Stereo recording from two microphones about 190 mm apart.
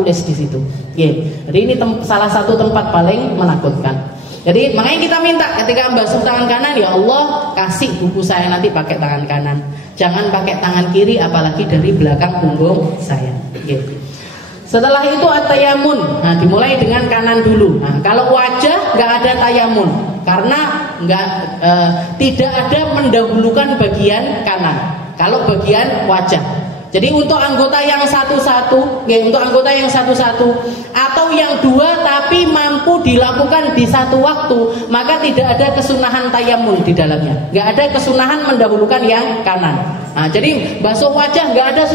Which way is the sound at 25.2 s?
40° left (ahead or behind).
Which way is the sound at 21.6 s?
40° left (ahead or behind).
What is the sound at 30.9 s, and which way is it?
A woman's voice, 40° left (ahead or behind).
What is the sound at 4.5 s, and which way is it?
A woman's voice, 35° left (ahead or behind).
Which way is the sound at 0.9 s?
35° left (ahead or behind).